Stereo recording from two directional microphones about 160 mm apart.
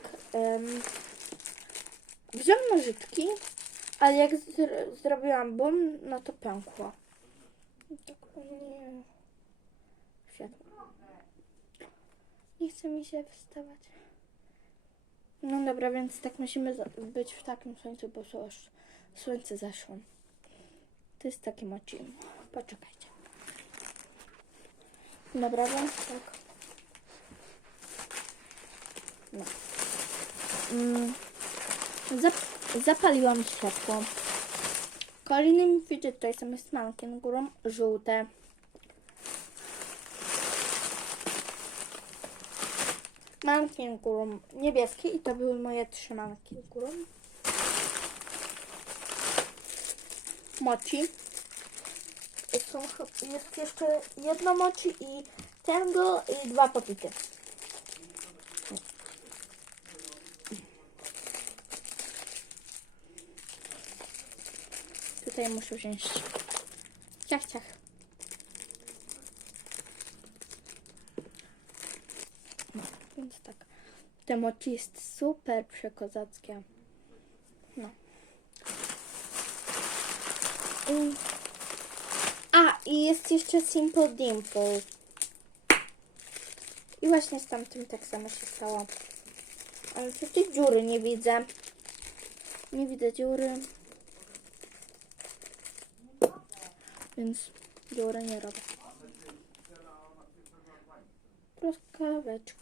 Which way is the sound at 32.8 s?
30° left (ahead or behind).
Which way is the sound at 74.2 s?
30° left (ahead or behind).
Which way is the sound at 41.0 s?
5° left (ahead or behind).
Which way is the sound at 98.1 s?
5° left (ahead or behind).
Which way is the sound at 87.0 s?
20° left (ahead or behind).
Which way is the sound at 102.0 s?
25° left (ahead or behind).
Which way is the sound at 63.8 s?
10° left (ahead or behind).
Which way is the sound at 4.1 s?
20° left (ahead or behind).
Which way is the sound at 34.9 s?
30° left (ahead or behind).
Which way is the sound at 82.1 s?
Centre (ahead or behind).